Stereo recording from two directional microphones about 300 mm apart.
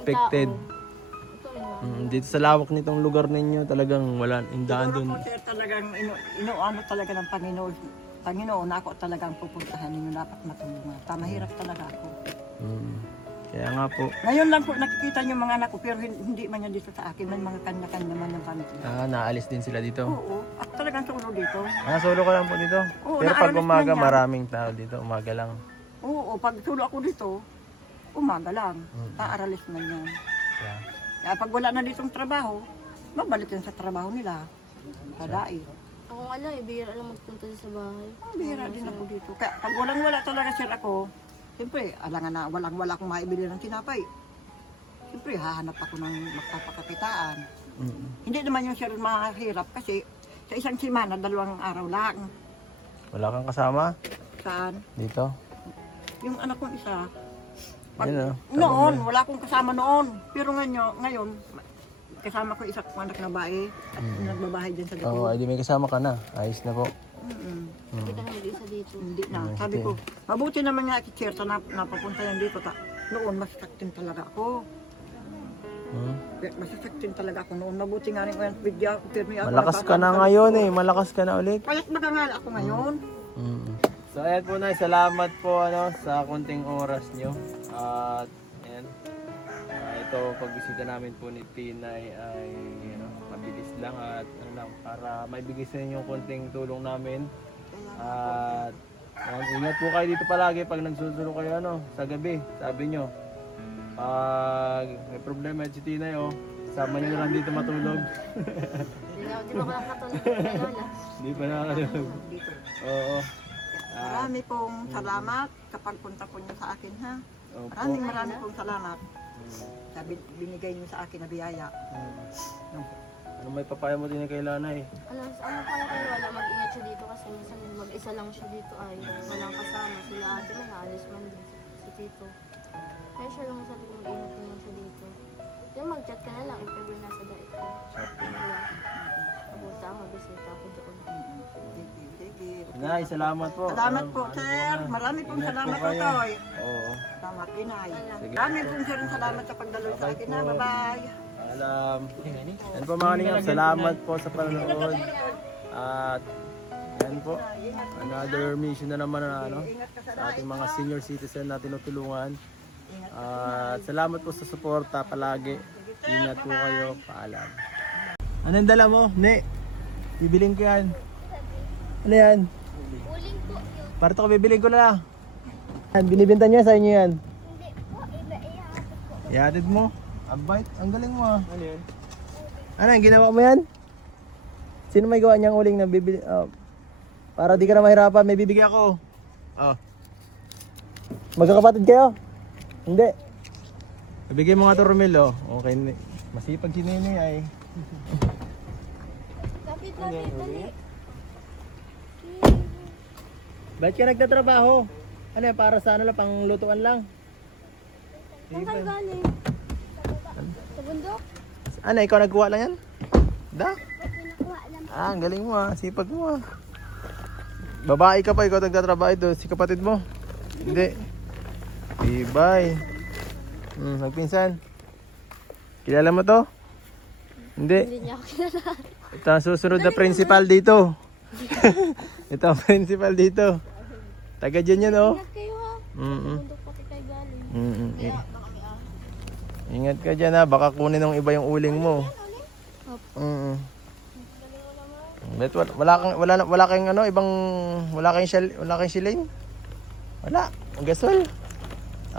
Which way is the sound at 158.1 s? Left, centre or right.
Centre.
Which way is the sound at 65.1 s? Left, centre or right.
Centre.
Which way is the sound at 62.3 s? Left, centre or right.
Centre.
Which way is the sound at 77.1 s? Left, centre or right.
Left.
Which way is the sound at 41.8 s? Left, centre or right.
Centre.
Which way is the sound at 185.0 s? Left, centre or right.
Centre.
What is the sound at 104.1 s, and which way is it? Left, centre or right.
Speech, centre.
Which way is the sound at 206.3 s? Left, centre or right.
Right.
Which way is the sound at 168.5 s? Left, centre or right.
Right.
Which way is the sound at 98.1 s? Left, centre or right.
Centre.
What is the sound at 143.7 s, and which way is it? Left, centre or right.
A man's voice, centre.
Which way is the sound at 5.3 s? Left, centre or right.
Left.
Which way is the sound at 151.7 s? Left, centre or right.
Centre.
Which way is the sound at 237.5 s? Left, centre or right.
Centre.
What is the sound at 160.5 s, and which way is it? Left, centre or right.
Speech, centre.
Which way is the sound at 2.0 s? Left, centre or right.
Centre.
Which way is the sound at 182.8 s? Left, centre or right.
Right.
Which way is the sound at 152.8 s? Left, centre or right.
Centre.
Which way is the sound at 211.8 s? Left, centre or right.
Centre.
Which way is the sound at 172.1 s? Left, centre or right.
Right.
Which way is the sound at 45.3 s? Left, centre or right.
Centre.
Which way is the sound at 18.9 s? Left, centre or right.
Centre.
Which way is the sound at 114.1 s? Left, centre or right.
Centre.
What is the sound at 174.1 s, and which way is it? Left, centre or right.
A man's voice, centre.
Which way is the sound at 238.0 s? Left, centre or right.
Left.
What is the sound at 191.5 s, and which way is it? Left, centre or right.
Speech, centre.